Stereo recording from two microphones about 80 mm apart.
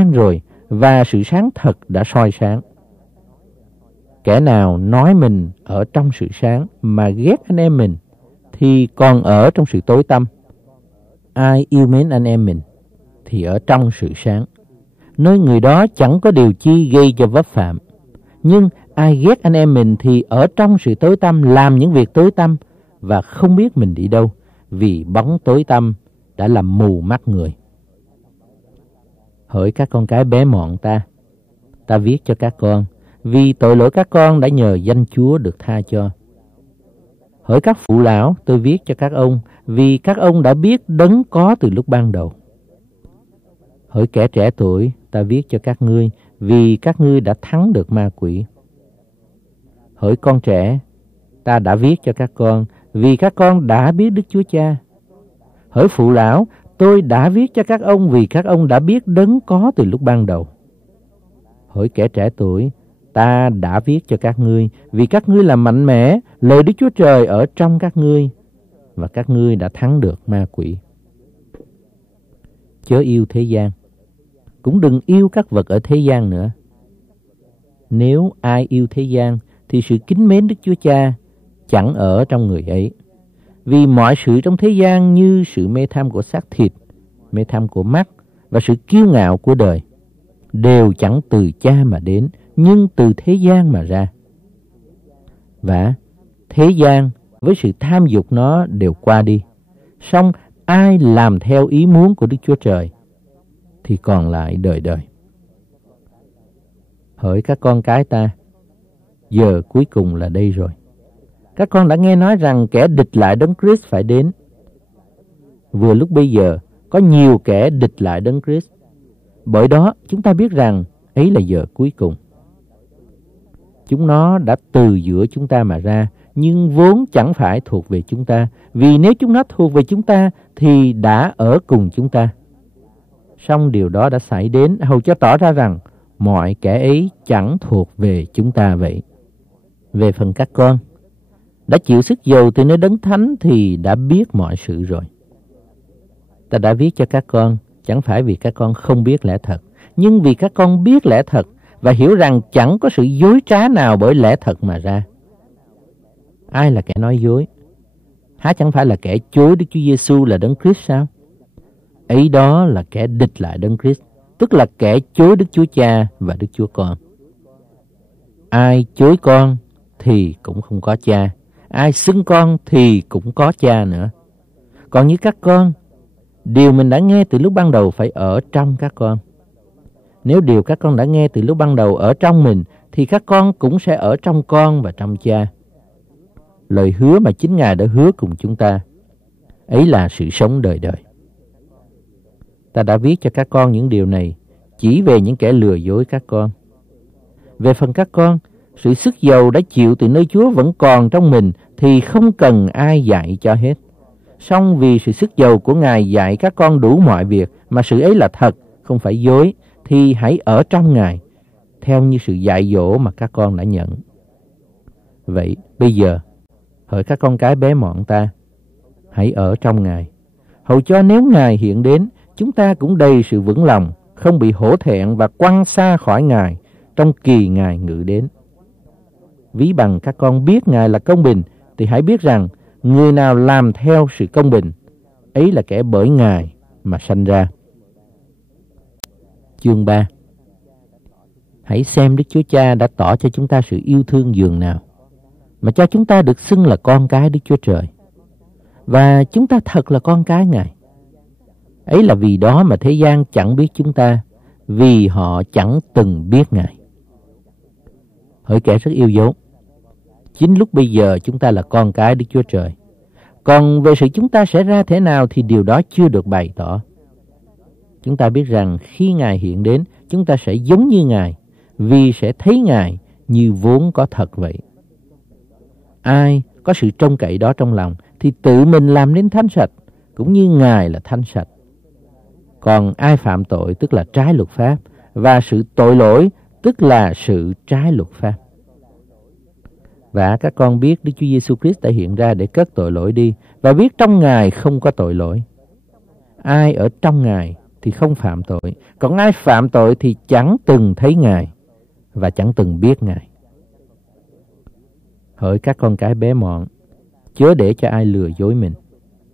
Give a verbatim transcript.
rồi và sự sáng thật đã soi sáng. Kẻ nào nói mình ở trong sự sáng mà ghét anh em mình thì còn ở trong sự tối tăm. Ai yêu mến anh em mình thì ở trong sự sáng, nơi người đó chẳng có điều chi gây cho vấp phạm. Nhưng ai ghét anh em mình thì ở trong sự tối tăm, làm những việc tối tăm và không biết mình đi đâu, vì bóng tối tăm đã làm mù mắt người. Hỡi các con cái bé mọn ta, ta viết cho các con, vì tội lỗi các con đã nhờ danh Chúa được tha cho. Hỡi các phụ lão, tôi viết cho các ông, vì các ông đã biết Đấng có từ lúc ban đầu. Hỡi kẻ trẻ tuổi, ta viết cho các ngươi, vì các ngươi đã thắng được ma quỷ. Hỡi con trẻ, ta đã viết cho các con, vì các con đã biết Đức Chúa Cha. Hỡi phụ lão, tôi đã viết cho các ông, vì các ông đã biết Đấng có từ lúc ban đầu. Hỡi kẻ trẻ tuổi, ta đã viết cho các ngươi, vì các ngươi là mạnh mẽ, lời Đức Chúa Trời ở trong các ngươi, và các ngươi đã thắng được ma quỷ. Chớ yêu thế gian, cũng đừng yêu các vật ở thế gian nữa. Nếu ai yêu thế gian, thì sự kính mến Đức Chúa Cha chẳng ở trong người ấy. Vì mọi sự trong thế gian như sự mê tham của xác thịt, mê tham của mắt và sự kiêu ngạo của đời, đều chẳng từ Cha mà đến, nhưng từ thế gian mà ra. Và thế gian với sự tham dục nó đều qua đi. Song ai làm theo ý muốn của Đức Chúa Trời thì còn lại đời đời. Hỡi các con cái ta, giờ cuối cùng là đây rồi. Các con đã nghe nói rằng kẻ địch lại Đấng Christ phải đến. Vừa lúc bây giờ có nhiều kẻ địch lại Đấng Christ. Bởi đó chúng ta biết rằng ấy là giờ cuối cùng. Chúng nó đã từ giữa chúng ta mà ra, nhưng vốn chẳng phải thuộc về chúng ta. Vì nếu chúng nó thuộc về chúng ta thì đã ở cùng chúng ta. Song điều đó đã xảy đến hầu cho tỏ ra rằng mọi kẻ ấy chẳng thuộc về chúng ta vậy. Về phần các con, đã chịu sức dầu từ nơi Đấng Thánh thì đã biết mọi sự rồi. Ta đã viết cho các con, chẳng phải vì các con không biết lẽ thật, nhưng vì các con biết lẽ thật và hiểu rằng chẳng có sự dối trá nào bởi lẽ thật mà ra. Ai là kẻ nói dối? Há chẳng phải là kẻ chối Đức Chúa Giêsu là Đấng Christ sao? Ấy đó là kẻ địch lại Đấng Christ, tức là kẻ chối Đức Chúa Cha và Đức Chúa Con. Ai chối con thì cũng không có cha, ai xưng con thì cũng có cha nữa. Còn như các con, điều mình đã nghe từ lúc ban đầu phải ở trong các con. Nếu điều các con đã nghe từ lúc ban đầu ở trong mình, thì các con cũng sẽ ở trong con và trong cha. Lời hứa mà chính Ngài đã hứa cùng chúng ta, ấy là sự sống đời đời. Ta đã viết cho các con những điều này chỉ về những kẻ lừa dối các con. Về phần các con, sự sức giàu đã chịu từ nơi Chúa vẫn còn trong mình thì không cần ai dạy cho hết. Song vì sự sức giàu của Ngài dạy các con đủ mọi việc, mà sự ấy là thật, không phải dối, thì hãy ở trong Ngài, theo như sự dạy dỗ mà các con đã nhận. Vậy bây giờ, hỡi các con cái bé mọn ta, hãy ở trong Ngài, hầu cho nếu Ngài hiện đến, chúng ta cũng đầy sự vững lòng, không bị hổ thẹn và quăng xa khỏi Ngài trong kỳ Ngài ngự đến. Ví bằng các con biết Ngài là công bình, thì hãy biết rằng người nào làm theo sự công bình, ấy là kẻ bởi Ngài mà sanh ra. Chương ba. Hãy xem Đức Chúa Cha đã tỏ cho chúng ta sự yêu thương dường nào, mà cho chúng ta được xưng là con cái Đức Chúa Trời. Và chúng ta thật là con cái Ngài. Ấy là vì đó mà thế gian chẳng biết chúng ta, vì họ chẳng từng biết Ngài. Hỡi kẻ rất yêu dấu, chính lúc bây giờ chúng ta là con cái Đức Chúa Trời. Còn về sự chúng ta sẽ ra thế nào thì điều đó chưa được bày tỏ. Chúng ta biết rằng khi Ngài hiện đến, chúng ta sẽ giống như Ngài, vì sẽ thấy Ngài như vốn có thật vậy. Ai có sự trông cậy đó trong lòng thì tự mình làm nên thánh sạch, cũng như Ngài là thánh sạch. Còn ai phạm tội tức là trái luật pháp, và sự tội lỗi tức là sự trái luật pháp. Và các con biết Đức Chúa Giêsu Christ đã hiện ra để cất tội lỗi đi, và biết trong Ngài không có tội lỗi. Ai ở trong Ngài thì không phạm tội, còn ai phạm tội thì chẳng từng thấy Ngài và chẳng từng biết Ngài. Hỡi các con cái bé mọn, chớ để cho ai lừa dối mình.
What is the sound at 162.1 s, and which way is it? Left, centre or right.
Speech, centre.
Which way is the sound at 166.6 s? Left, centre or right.
Centre.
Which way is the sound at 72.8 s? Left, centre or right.
Centre.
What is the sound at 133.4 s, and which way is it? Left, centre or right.
Speech, centre.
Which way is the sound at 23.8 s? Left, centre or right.
Centre.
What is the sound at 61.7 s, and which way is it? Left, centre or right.
Speech, centre.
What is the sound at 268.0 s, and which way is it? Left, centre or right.
Speech, centre.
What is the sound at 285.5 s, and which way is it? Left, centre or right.
Speech, right.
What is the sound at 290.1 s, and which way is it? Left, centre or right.
A man's voice, centre.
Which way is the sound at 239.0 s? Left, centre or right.
Centre.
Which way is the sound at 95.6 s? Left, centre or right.
Centre.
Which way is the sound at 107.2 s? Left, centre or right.
Centre.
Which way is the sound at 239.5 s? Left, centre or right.
Centre.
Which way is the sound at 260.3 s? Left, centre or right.
Centre.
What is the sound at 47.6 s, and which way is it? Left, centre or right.
Speech, centre.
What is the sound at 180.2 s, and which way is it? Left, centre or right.
Speech, centre.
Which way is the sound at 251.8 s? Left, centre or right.
Centre.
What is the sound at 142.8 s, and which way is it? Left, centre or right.
Speech, centre.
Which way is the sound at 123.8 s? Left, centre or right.
Centre.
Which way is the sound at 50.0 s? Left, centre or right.
Right.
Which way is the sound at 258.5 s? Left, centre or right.
Centre.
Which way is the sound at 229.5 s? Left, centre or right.
Centre.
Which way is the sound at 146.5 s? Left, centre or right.
Centre.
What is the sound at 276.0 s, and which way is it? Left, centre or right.
Speech, centre.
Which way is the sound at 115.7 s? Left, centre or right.
Centre.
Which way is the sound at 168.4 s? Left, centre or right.
Centre.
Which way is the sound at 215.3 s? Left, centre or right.
Centre.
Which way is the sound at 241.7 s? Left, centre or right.
Centre.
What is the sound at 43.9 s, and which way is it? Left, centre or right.
Speech, centre.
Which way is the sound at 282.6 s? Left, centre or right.
Centre.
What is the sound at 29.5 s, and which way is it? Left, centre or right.
Speech, centre.